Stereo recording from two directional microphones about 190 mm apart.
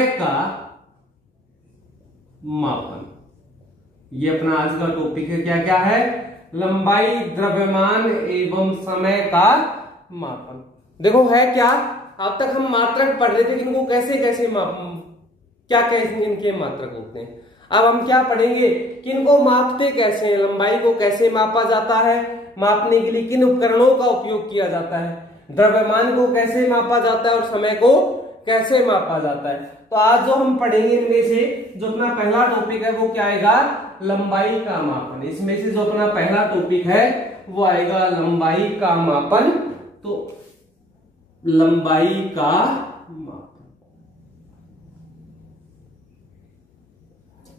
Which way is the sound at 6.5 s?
10° left (ahead or behind).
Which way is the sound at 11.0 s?
20° left (ahead or behind).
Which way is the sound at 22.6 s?
15° left (ahead or behind).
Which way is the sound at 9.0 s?
10° left (ahead or behind).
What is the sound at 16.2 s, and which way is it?
Speech, 25° left (ahead or behind).